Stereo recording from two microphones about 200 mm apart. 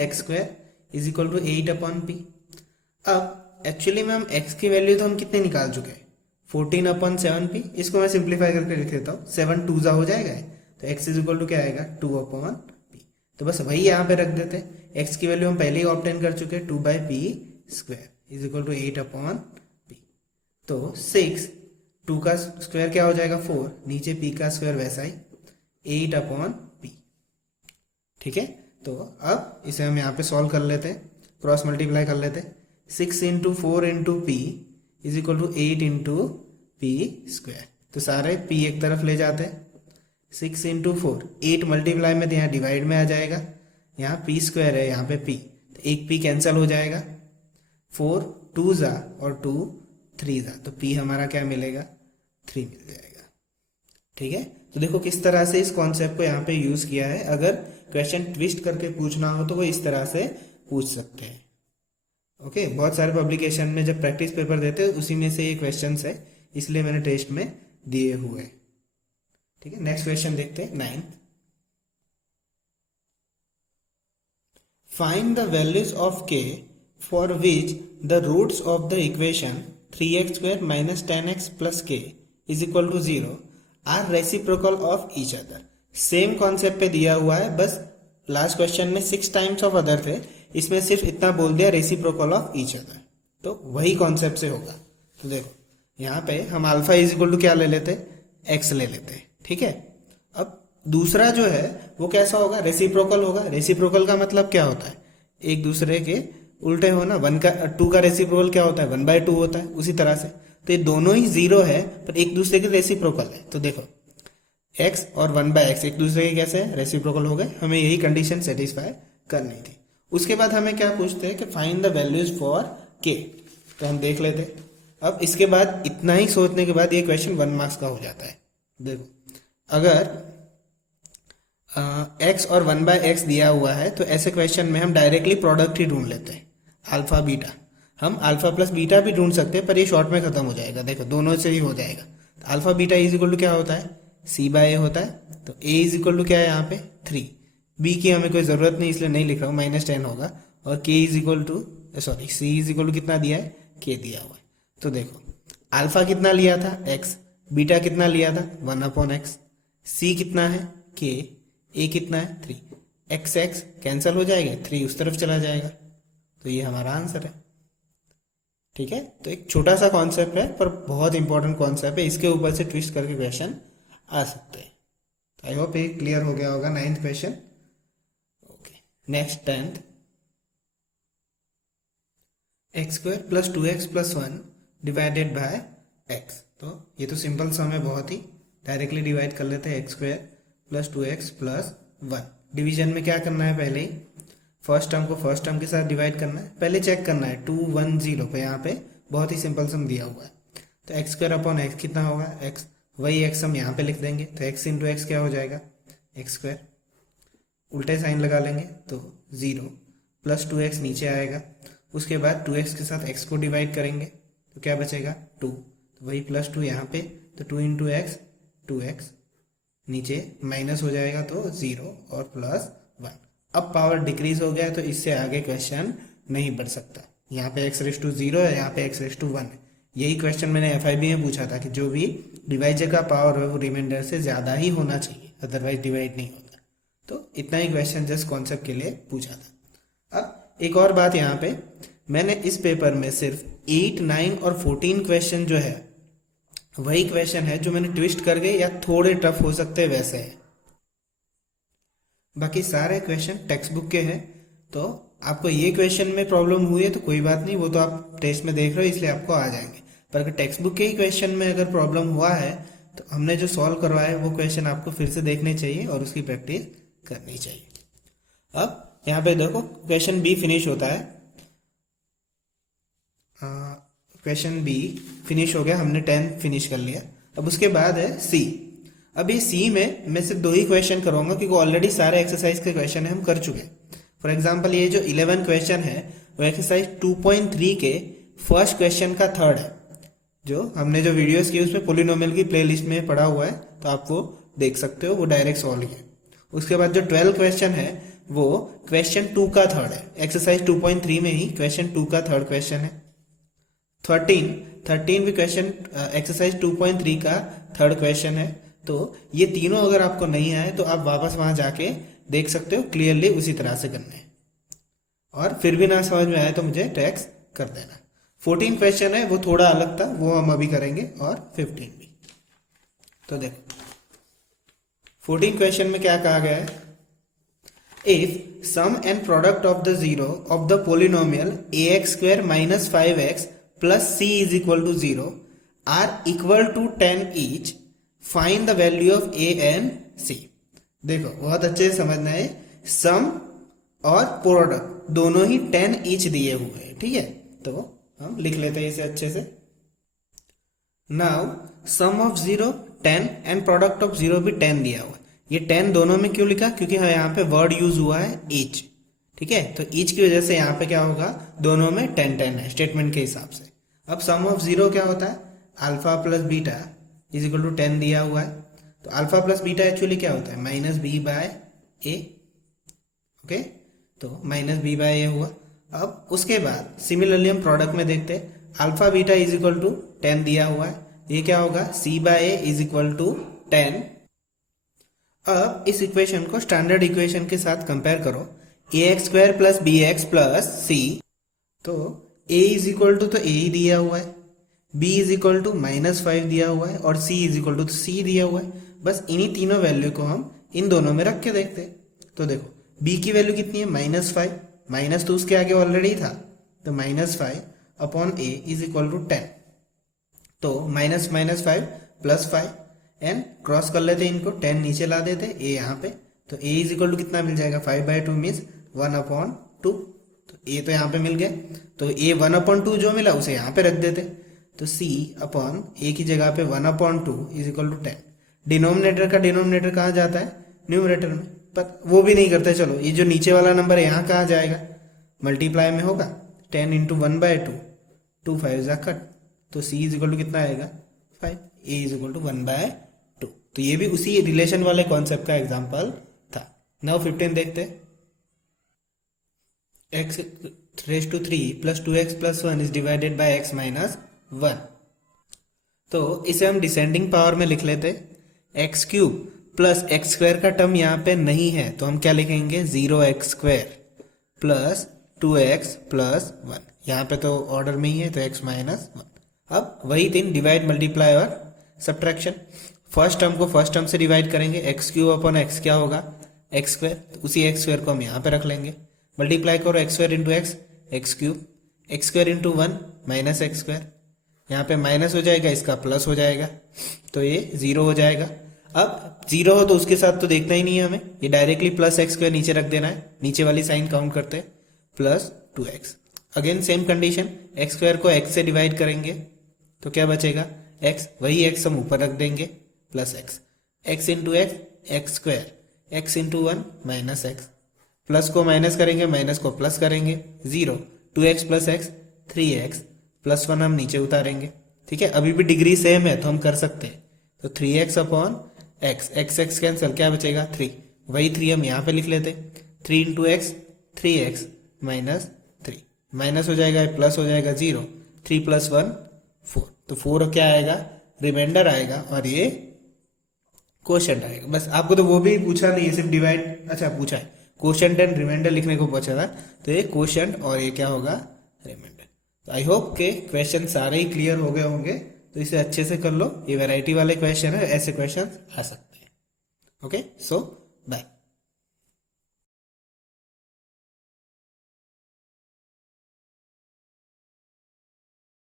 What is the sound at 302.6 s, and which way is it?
Speech, 45° left (ahead or behind).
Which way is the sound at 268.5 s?
30° left (ahead or behind).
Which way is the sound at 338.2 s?
45° left (ahead or behind).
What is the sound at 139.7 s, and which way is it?
A man's voice, 45° left (ahead or behind).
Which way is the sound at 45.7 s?
45° left (ahead or behind).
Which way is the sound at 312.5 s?
40° left (ahead or behind).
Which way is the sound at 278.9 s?
45° left (ahead or behind).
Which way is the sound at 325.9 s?
35° left (ahead or behind).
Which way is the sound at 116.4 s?
35° left (ahead or behind).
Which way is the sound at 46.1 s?
45° left (ahead or behind).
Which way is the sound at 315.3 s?
45° left (ahead or behind).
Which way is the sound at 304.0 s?
45° left (ahead or behind).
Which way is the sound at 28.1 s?
40° left (ahead or behind).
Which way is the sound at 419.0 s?
45° left (ahead or behind).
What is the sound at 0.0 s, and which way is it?
A man's voice, 50° left (ahead or behind).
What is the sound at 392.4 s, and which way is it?
A man's voice, 50° left (ahead or behind).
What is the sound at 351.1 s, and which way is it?
A man's voice, 50° left (ahead or behind).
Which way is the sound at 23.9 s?
50° left (ahead or behind).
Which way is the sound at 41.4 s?
45° left (ahead or behind).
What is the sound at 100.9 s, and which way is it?
A man's voice, 45° left (ahead or behind).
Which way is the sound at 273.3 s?
45° left (ahead or behind).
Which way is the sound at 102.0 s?
30° left (ahead or behind).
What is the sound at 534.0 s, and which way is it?
A man's voice, 45° left (ahead or behind).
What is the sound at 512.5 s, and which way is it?
A man's voice, 45° left (ahead or behind).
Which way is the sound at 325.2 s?
40° left (ahead or behind).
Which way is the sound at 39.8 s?
45° left (ahead or behind).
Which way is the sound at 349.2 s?
35° left (ahead or behind).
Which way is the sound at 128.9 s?
45° left (ahead or behind).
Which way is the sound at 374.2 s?
50° left (ahead or behind).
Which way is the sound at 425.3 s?
50° left (ahead or behind).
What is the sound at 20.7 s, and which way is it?
A man's voice, 50° left (ahead or behind).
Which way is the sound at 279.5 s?
45° left (ahead or behind).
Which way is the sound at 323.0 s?
40° left (ahead or behind).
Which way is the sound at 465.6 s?
45° left (ahead or behind).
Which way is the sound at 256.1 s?
40° left (ahead or behind).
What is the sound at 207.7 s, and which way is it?
A man's voice, 50° left (ahead or behind).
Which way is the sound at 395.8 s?
50° left (ahead or behind).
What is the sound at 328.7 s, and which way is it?
A man's voice, 45° left (ahead or behind).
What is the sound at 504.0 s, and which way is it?
Speech, 45° left (ahead or behind).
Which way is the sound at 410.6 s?
45° left (ahead or behind).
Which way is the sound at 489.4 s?
35° left (ahead or behind).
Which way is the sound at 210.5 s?
50° left (ahead or behind).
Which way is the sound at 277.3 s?
45° left (ahead or behind).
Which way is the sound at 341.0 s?
45° left (ahead or behind).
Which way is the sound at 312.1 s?
40° left (ahead or behind).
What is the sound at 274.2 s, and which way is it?
A man's voice, 45° left (ahead or behind).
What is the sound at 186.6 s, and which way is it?
A man's voice, 50° left (ahead or behind).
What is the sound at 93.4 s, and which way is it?
A man's voice, 30° left (ahead or behind).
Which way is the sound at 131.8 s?
45° left (ahead or behind).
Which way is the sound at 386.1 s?
50° left (ahead or behind).